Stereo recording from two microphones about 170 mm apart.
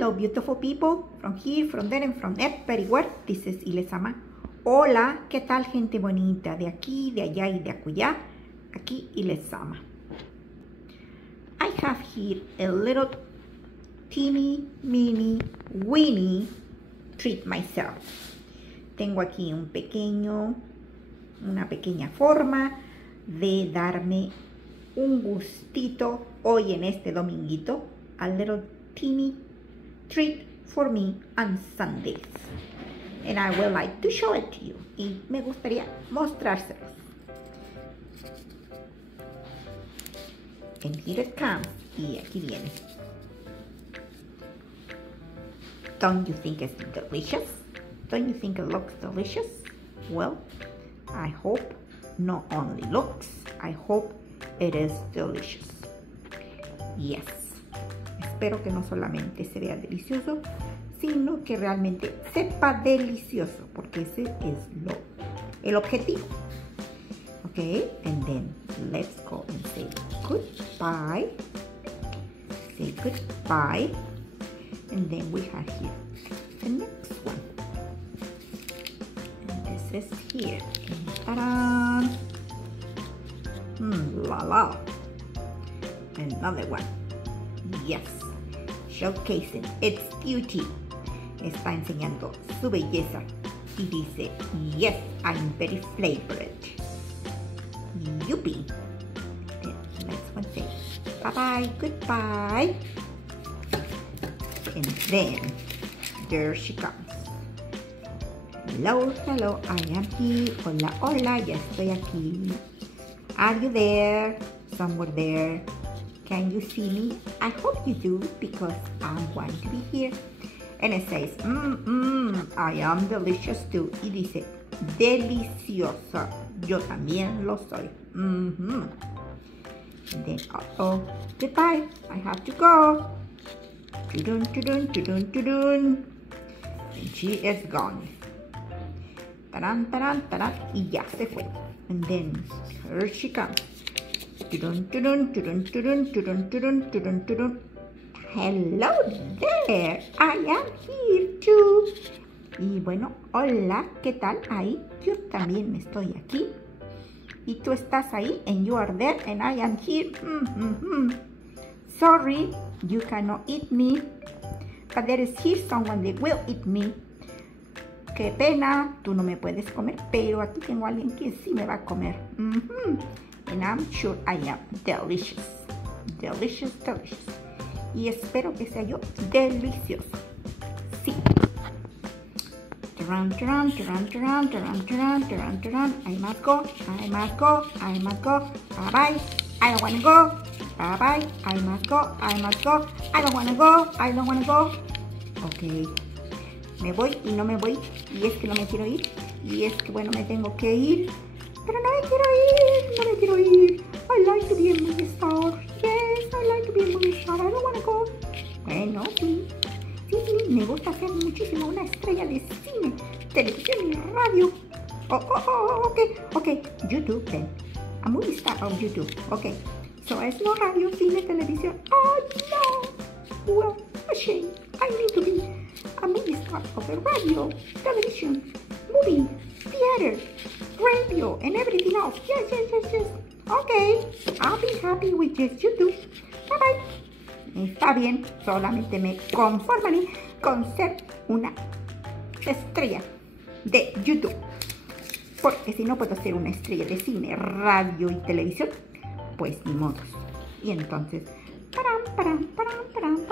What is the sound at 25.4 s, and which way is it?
A woman's voice, 10° right (ahead or behind).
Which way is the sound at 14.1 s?
10° right (ahead or behind).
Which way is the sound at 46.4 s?
5° right (ahead or behind).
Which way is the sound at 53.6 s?
10° right (ahead or behind).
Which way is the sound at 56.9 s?
10° right (ahead or behind).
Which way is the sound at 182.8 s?
5° right (ahead or behind).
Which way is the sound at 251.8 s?
5° right (ahead or behind).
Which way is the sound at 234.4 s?
10° right (ahead or behind).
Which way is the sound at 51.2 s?
5° right (ahead or behind).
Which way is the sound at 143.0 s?
10° right (ahead or behind).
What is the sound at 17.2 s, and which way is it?
Speech, 5° right (ahead or behind).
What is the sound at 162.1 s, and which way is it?
Speech, 10° right (ahead or behind).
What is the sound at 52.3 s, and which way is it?
Speech, 5° left (ahead or behind).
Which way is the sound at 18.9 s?
5° right (ahead or behind).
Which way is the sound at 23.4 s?
5° right (ahead or behind).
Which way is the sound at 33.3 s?
10° right (ahead or behind).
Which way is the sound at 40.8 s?
10° right (ahead or behind).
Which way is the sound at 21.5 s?
5° right (ahead or behind).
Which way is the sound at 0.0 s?
5° right (ahead or behind).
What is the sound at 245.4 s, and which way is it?
Speech, 5° right (ahead or behind).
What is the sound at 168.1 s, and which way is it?
Speech, 10° right (ahead or behind).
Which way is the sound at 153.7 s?
10° right (ahead or behind).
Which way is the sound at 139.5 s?
15° right (ahead or behind).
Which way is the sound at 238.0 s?
10° right (ahead or behind).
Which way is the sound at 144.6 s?
15° right (ahead or behind).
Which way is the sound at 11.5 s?
5° right (ahead or behind).